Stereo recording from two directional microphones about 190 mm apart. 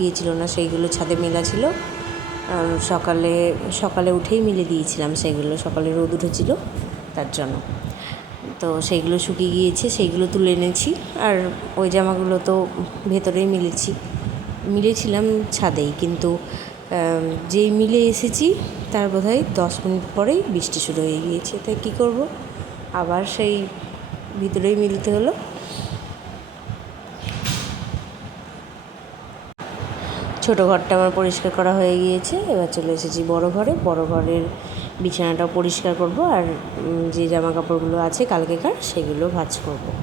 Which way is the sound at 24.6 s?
15° right (ahead or behind).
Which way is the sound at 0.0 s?
15° right (ahead or behind).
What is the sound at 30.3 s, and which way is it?
Speech, 20° right (ahead or behind).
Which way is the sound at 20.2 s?
15° right (ahead or behind).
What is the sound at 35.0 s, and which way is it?
Speech, 15° right (ahead or behind).